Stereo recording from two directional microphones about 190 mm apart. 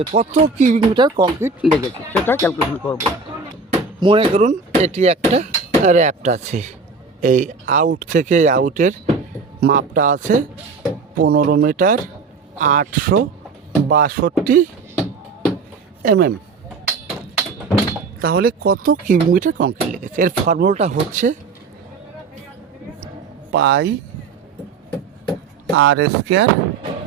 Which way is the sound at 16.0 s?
50° right (ahead or behind).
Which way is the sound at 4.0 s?
30° right (ahead or behind).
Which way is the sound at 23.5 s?
60° right (ahead or behind).